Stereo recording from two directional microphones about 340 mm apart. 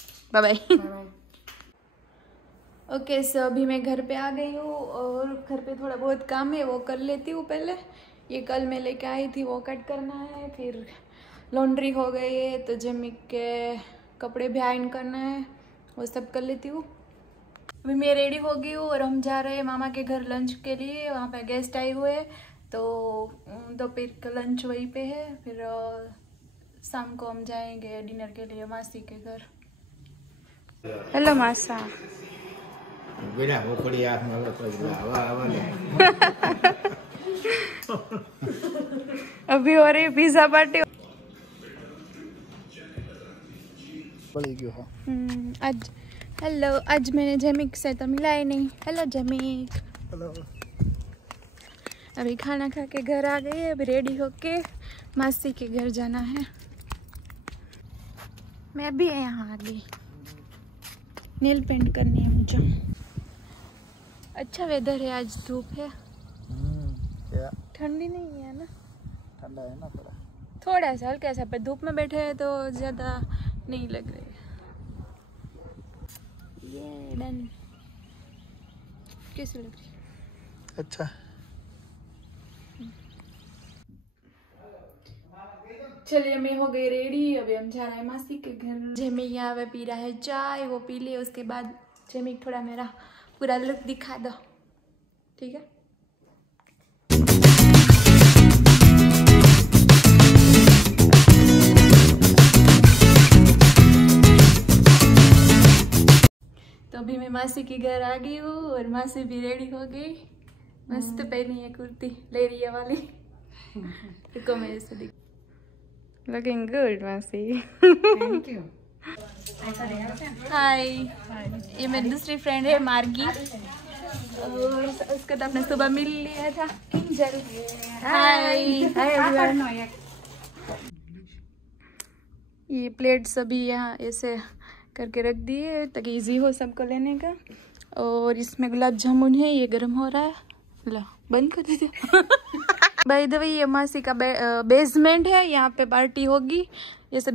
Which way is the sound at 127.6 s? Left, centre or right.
Centre.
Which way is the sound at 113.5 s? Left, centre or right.
Centre.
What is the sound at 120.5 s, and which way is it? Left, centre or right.
A woman's voice, centre.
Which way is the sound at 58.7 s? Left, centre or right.
Centre.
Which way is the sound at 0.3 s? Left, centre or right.
Centre.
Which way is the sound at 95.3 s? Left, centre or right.
Centre.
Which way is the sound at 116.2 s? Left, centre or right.
Centre.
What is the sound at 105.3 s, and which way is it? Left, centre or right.
Music, centre.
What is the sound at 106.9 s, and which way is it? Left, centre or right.
A woman's voice, centre.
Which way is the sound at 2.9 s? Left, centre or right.
Centre.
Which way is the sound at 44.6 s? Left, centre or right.
Centre.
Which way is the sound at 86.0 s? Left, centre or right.
Right.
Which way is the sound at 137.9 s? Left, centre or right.
Centre.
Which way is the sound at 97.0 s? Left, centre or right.
Centre.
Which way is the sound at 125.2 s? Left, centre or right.
Centre.